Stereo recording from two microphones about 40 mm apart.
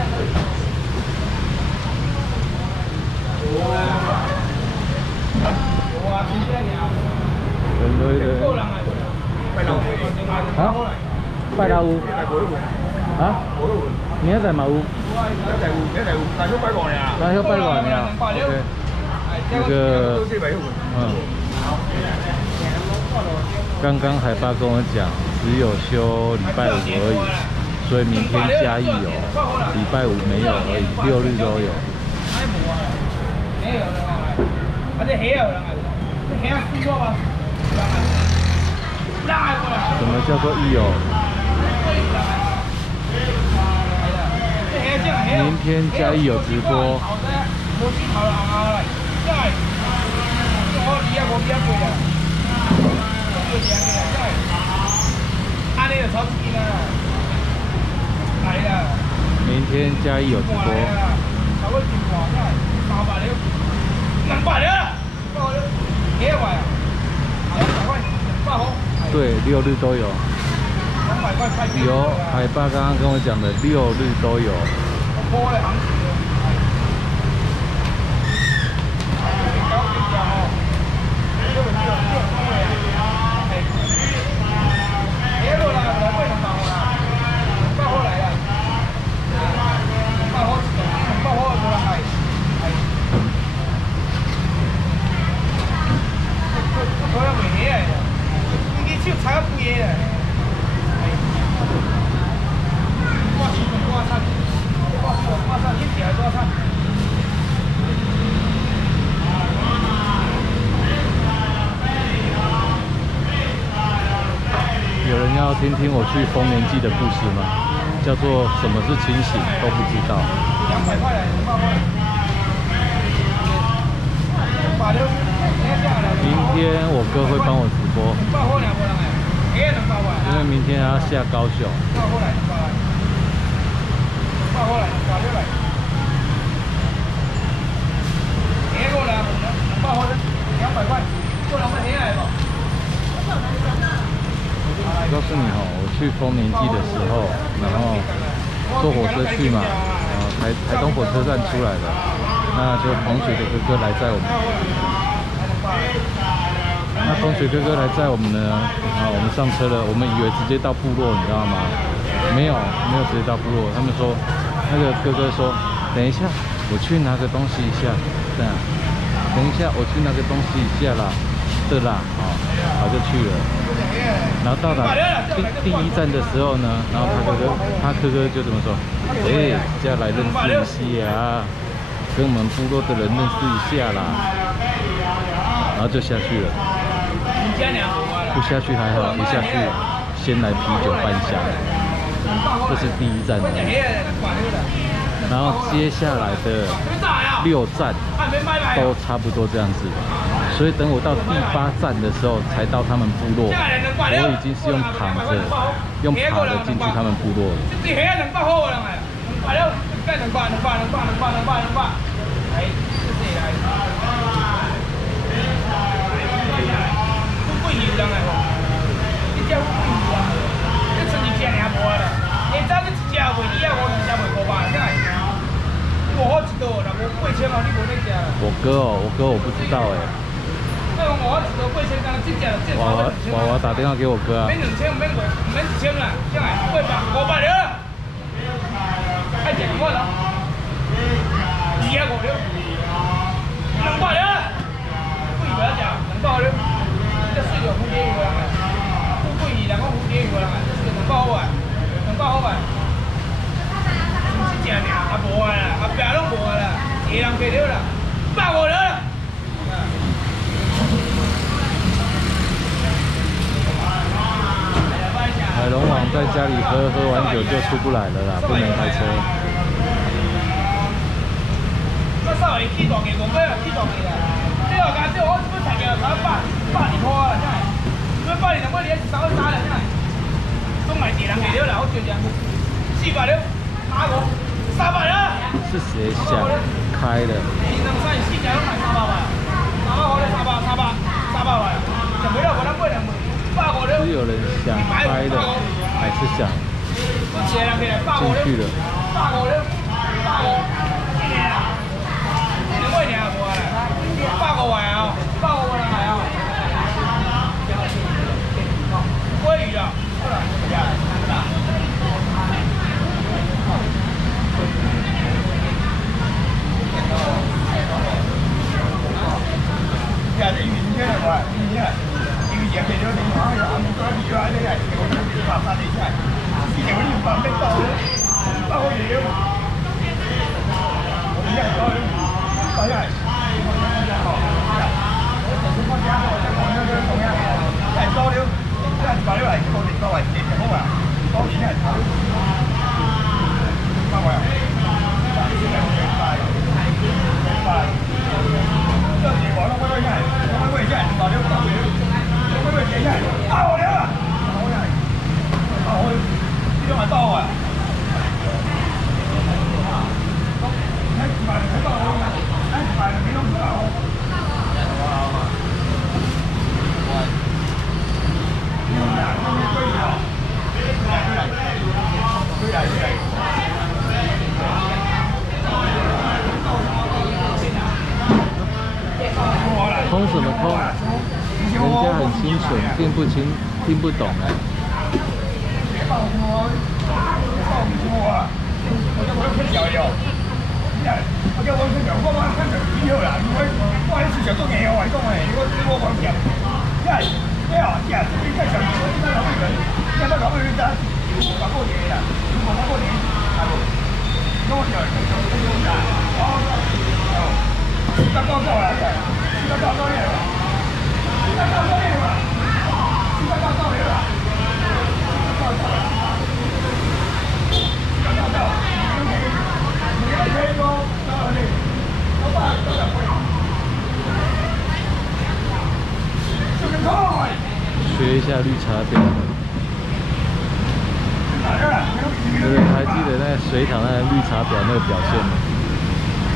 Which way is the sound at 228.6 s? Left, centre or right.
Centre.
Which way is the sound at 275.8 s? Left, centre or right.
Right.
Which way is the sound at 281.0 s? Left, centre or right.
Right.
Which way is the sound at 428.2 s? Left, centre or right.
Right.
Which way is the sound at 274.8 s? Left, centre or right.
Right.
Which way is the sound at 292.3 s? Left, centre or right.
Right.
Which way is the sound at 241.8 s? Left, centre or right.
Right.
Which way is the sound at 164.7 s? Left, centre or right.
Right.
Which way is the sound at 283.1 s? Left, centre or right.
Centre.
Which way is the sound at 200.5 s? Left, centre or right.
Centre.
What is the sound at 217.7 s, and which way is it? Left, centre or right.
Speech, centre.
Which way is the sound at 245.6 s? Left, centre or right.
Right.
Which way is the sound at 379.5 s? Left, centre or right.
Right.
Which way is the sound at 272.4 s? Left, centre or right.
Centre.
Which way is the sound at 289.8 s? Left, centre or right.
Centre.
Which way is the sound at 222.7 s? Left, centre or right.
Right.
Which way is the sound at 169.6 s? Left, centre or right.
Centre.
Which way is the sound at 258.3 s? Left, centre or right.
Centre.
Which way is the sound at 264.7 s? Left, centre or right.
Centre.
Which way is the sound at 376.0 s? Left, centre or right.
Right.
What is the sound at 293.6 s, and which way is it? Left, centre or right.
Vehicle, centre.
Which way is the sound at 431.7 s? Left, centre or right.
Right.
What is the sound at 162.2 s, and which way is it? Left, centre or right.
Speech, centre.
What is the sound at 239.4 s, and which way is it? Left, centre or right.
Speech, right.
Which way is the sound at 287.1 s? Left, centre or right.
Centre.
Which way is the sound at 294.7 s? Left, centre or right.
Centre.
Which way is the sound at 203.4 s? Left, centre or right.
Right.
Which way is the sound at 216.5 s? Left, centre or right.
Right.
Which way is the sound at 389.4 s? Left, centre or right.
Centre.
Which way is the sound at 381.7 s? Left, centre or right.
Centre.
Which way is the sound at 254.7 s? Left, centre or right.
Right.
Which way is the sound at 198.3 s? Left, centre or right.
Right.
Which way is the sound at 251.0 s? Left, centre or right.
Centre.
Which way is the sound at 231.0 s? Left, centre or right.
Centre.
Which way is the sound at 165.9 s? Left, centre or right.
Centre.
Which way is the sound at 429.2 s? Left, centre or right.
Right.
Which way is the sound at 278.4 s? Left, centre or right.
Centre.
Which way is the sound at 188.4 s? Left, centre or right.
Centre.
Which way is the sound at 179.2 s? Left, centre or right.
Centre.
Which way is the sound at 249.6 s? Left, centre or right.
Right.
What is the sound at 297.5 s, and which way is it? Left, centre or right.
Speech, centre.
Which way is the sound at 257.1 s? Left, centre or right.
Right.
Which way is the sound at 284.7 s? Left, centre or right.
Centre.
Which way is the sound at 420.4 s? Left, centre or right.
Right.